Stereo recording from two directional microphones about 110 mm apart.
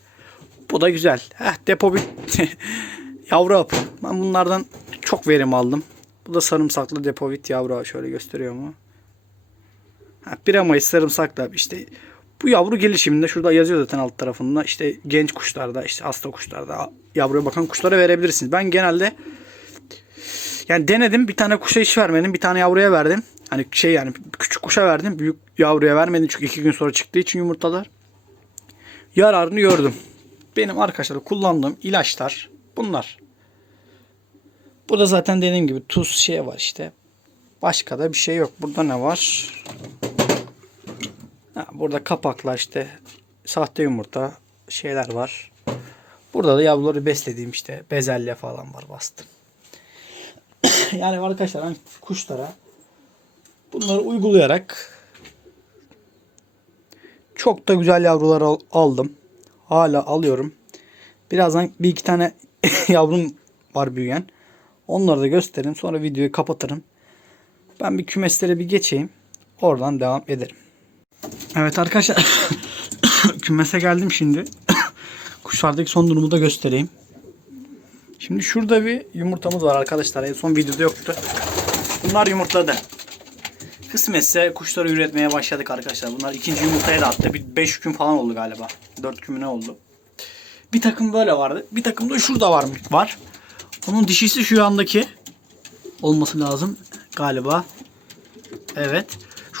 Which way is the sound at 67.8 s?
15° right (ahead or behind).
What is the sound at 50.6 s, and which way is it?
Speech, 90° right.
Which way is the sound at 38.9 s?
Centre (ahead or behind).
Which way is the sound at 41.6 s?
10° right (ahead or behind).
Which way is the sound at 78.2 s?
10° right (ahead or behind).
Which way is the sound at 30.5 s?
40° right (ahead or behind).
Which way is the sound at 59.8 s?
30° right (ahead or behind).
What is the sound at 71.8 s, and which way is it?
Throat clearing, 55° right (ahead or behind).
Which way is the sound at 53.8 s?
80° right.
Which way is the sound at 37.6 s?
40° right (ahead or behind).